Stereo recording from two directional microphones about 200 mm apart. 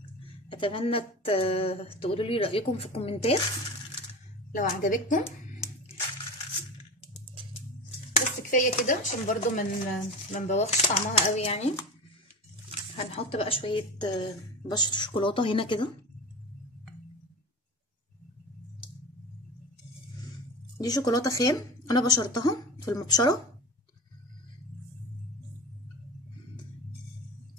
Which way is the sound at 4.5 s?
40° left (ahead or behind).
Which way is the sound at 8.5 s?
40° left (ahead or behind).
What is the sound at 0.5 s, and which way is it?
Speech, 25° left (ahead or behind).